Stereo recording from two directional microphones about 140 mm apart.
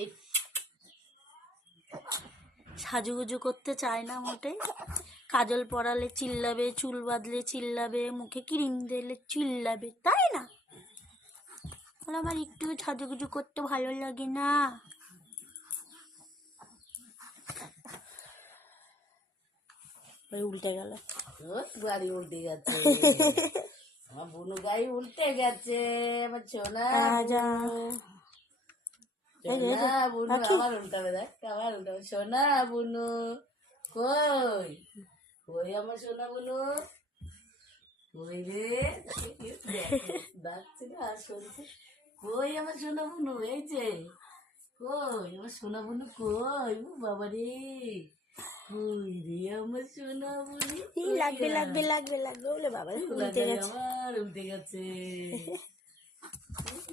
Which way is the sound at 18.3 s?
15° left (ahead or behind).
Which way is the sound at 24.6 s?
40° left (ahead or behind).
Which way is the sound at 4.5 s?
15° right (ahead or behind).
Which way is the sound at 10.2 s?
Centre (ahead or behind).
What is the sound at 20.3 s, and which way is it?
A woman's voice, 30° left (ahead or behind).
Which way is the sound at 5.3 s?
5° left (ahead or behind).